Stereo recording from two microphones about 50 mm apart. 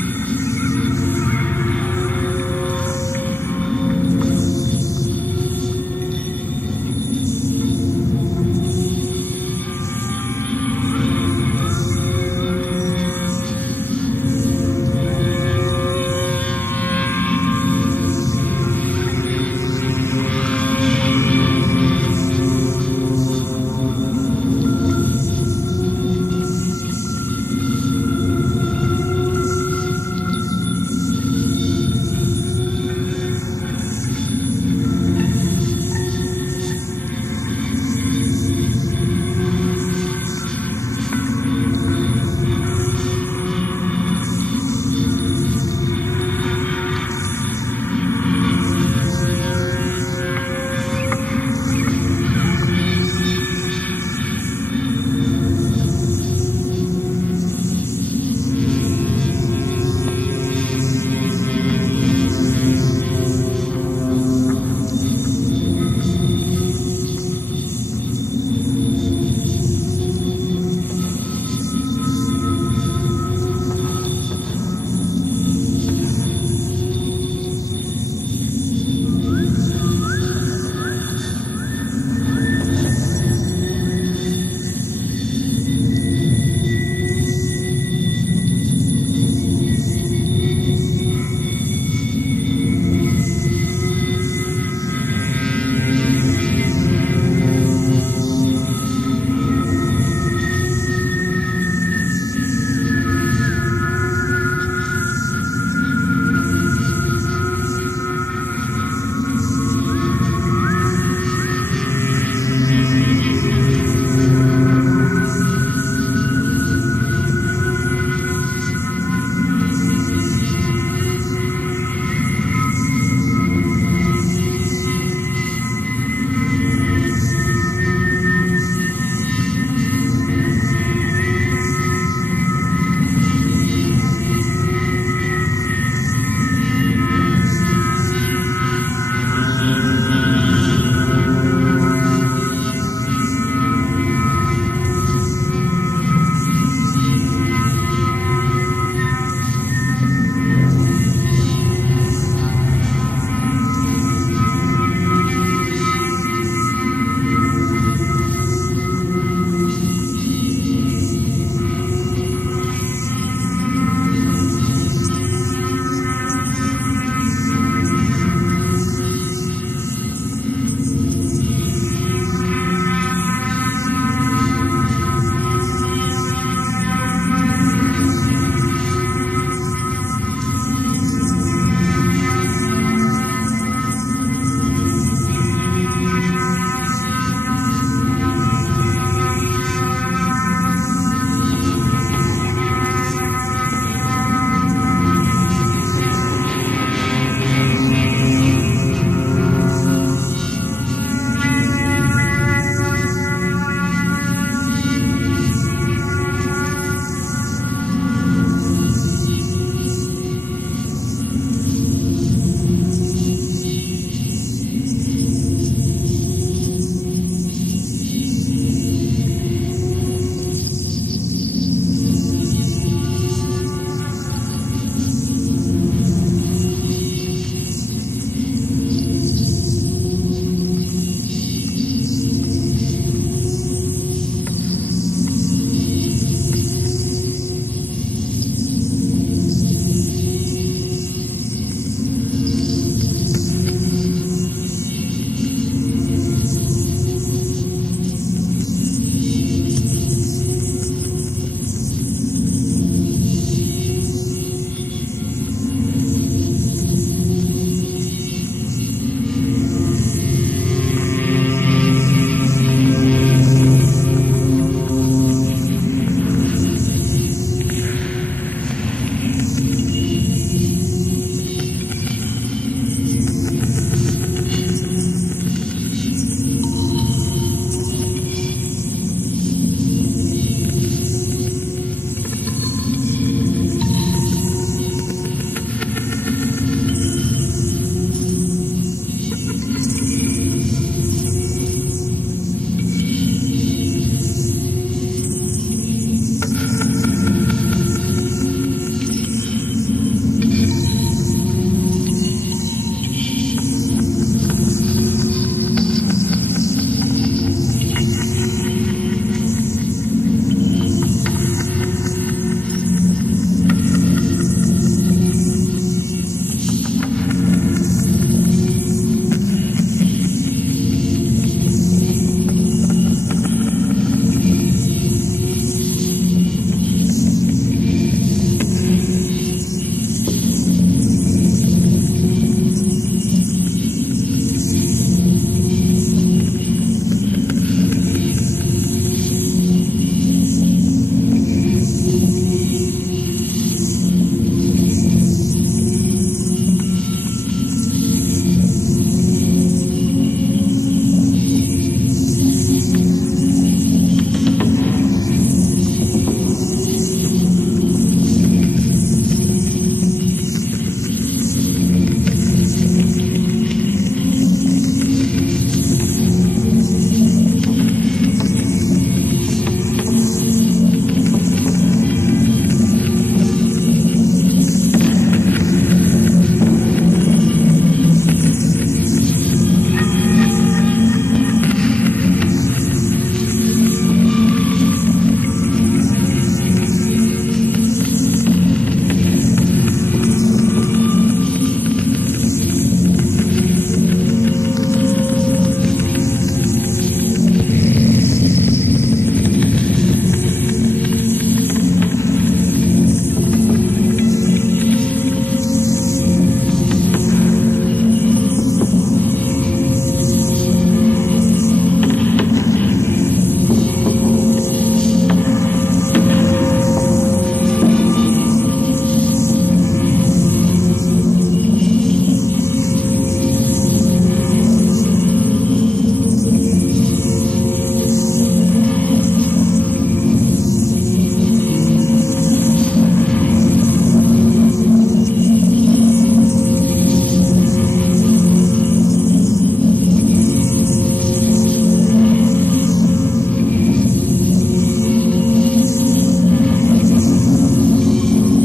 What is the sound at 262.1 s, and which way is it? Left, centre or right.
Music, left.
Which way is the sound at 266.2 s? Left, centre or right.
Left.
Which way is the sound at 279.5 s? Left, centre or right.
Left.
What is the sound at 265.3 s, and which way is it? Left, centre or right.
Music, left.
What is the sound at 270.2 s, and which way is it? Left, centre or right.
Music, left.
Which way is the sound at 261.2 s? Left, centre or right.
Left.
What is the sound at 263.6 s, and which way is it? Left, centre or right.
Music, left.